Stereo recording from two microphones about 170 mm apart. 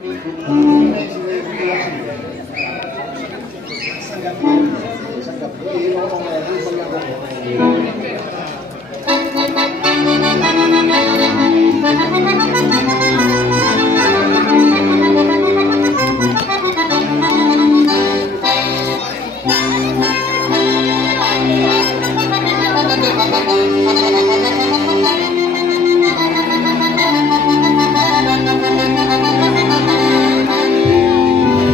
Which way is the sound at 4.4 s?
15° right (ahead or behind).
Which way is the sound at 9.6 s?
5° right (ahead or behind).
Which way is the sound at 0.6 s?
15° right (ahead or behind).